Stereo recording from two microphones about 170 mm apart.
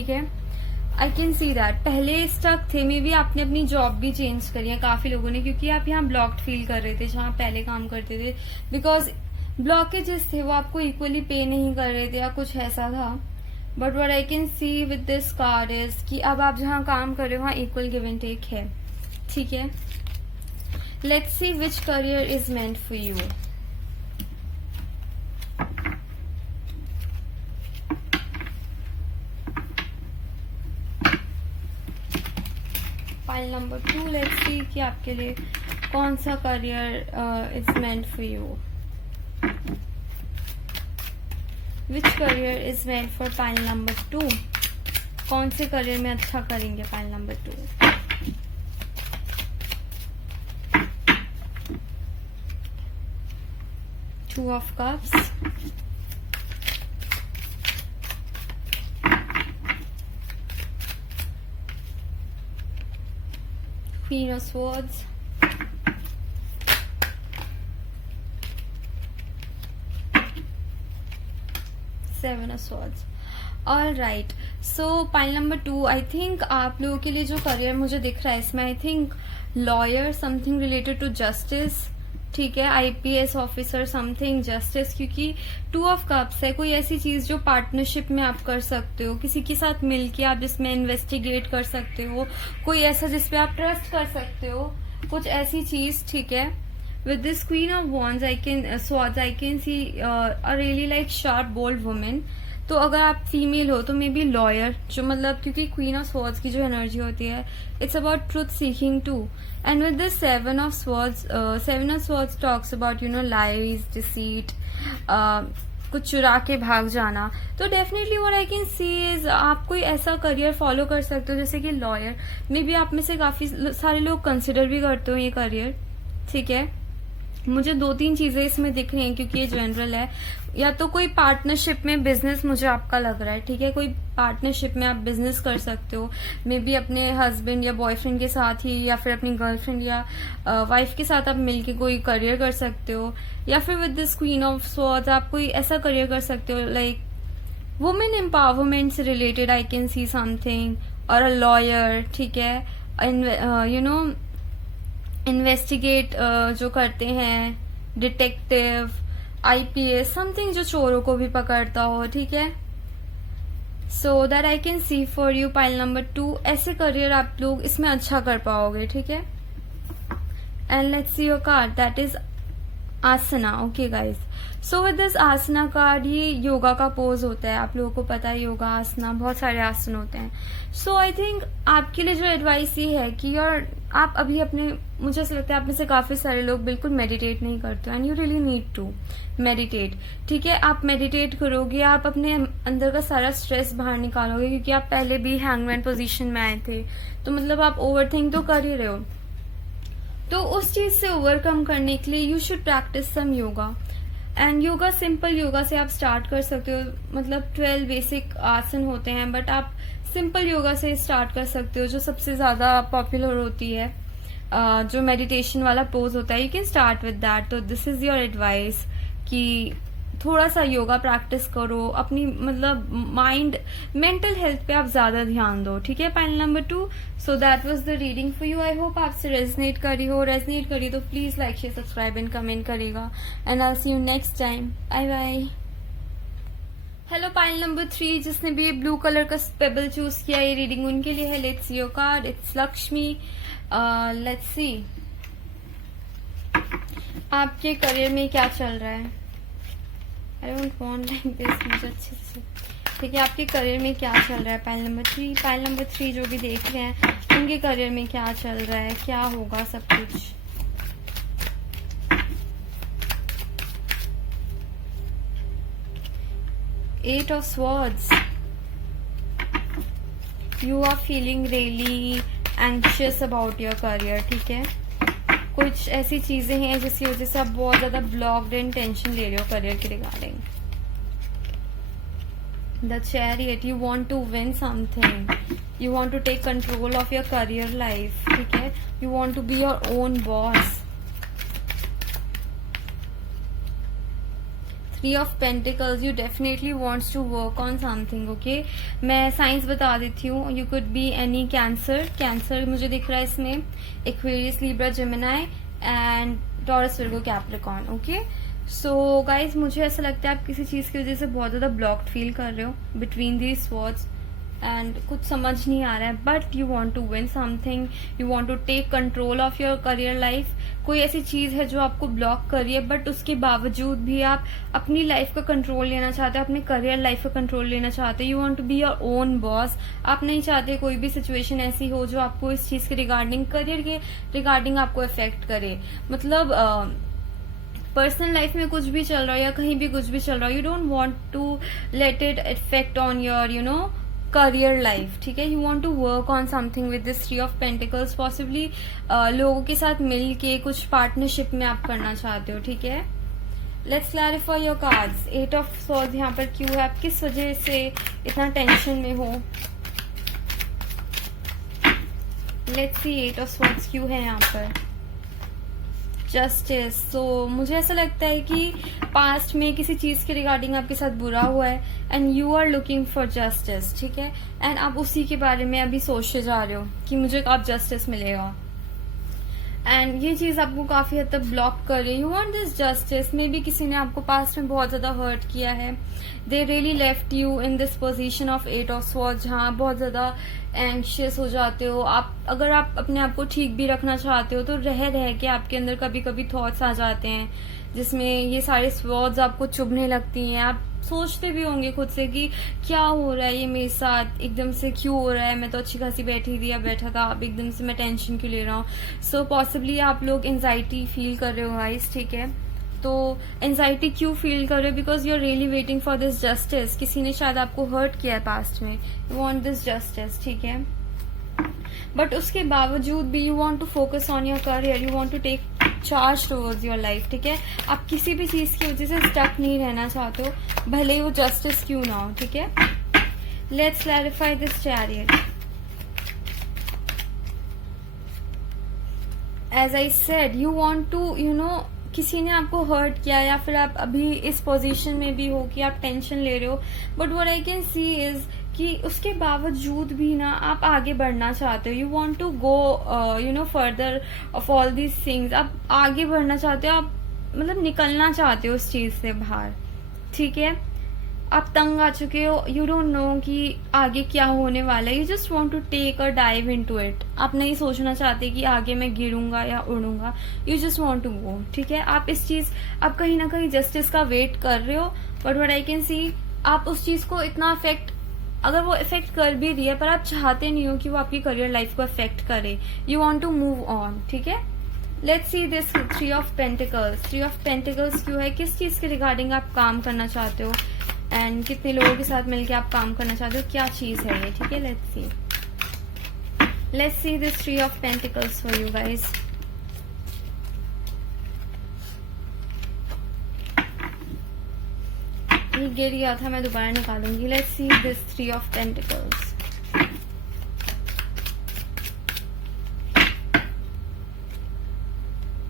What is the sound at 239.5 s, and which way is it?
Speech, 35° right (ahead or behind).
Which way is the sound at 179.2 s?
10° right (ahead or behind).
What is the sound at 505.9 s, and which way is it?
A woman's voice, 35° right (ahead or behind).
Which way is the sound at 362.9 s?
40° right (ahead or behind).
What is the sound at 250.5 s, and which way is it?
Speech, 30° right (ahead or behind).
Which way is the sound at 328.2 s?
40° right (ahead or behind).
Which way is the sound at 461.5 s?
45° right (ahead or behind).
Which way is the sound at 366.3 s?
35° right (ahead or behind).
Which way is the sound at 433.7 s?
35° right (ahead or behind).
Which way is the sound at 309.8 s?
50° right (ahead or behind).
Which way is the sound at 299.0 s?
35° right (ahead or behind).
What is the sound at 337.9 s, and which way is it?
Speech, 35° right (ahead or behind).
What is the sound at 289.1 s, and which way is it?
A woman's voice, 30° right (ahead or behind).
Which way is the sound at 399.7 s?
20° right (ahead or behind).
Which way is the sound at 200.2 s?
35° right (ahead or behind).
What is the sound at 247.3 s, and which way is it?
A woman's voice, 30° right (ahead or behind).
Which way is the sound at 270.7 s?
35° right (ahead or behind).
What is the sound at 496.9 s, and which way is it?
A woman's voice, 40° right (ahead or behind).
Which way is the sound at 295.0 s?
30° right (ahead or behind).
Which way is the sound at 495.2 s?
30° right (ahead or behind).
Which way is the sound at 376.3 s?
25° right (ahead or behind).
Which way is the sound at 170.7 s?
25° right (ahead or behind).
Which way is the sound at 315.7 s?
45° right (ahead or behind).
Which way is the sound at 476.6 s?
30° right (ahead or behind).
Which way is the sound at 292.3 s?
45° right (ahead or behind).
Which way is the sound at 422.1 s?
35° right (ahead or behind).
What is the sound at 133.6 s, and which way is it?
Speech, 35° right (ahead or behind).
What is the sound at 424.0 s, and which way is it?
A woman's voice, 35° right (ahead or behind).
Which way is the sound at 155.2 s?
30° right (ahead or behind).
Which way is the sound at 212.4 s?
20° right (ahead or behind).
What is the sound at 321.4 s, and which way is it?
A woman's voice, 35° right (ahead or behind).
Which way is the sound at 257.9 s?
35° right (ahead or behind).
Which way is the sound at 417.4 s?
25° right (ahead or behind).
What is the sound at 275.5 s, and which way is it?
A woman's voice, 40° right (ahead or behind).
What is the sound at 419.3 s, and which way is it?
A woman's voice, 30° right (ahead or behind).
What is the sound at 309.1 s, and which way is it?
A woman's voice, 35° right (ahead or behind).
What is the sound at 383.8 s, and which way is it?
A woman's voice, 20° right (ahead or behind).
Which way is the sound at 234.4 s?
30° right (ahead or behind).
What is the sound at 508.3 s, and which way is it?
A woman's voice, 40° right (ahead or behind).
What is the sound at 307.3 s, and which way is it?
A woman's voice, 25° right (ahead or behind).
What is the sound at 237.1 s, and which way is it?
A woman's voice, 30° right (ahead or behind).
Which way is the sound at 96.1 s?
20° right (ahead or behind).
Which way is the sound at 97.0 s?
45° right (ahead or behind).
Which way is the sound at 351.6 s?
35° right (ahead or behind).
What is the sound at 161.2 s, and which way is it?
A woman's voice, 25° right (ahead or behind).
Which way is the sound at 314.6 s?
30° right (ahead or behind).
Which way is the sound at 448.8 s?
35° right (ahead or behind).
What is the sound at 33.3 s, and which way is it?
Speech, 30° right (ahead or behind).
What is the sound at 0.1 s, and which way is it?
A woman's voice, 15° right (ahead or behind).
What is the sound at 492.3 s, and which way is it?
A woman's voice, 35° right (ahead or behind).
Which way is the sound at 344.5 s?
20° right (ahead or behind).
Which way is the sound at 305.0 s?
30° right (ahead or behind).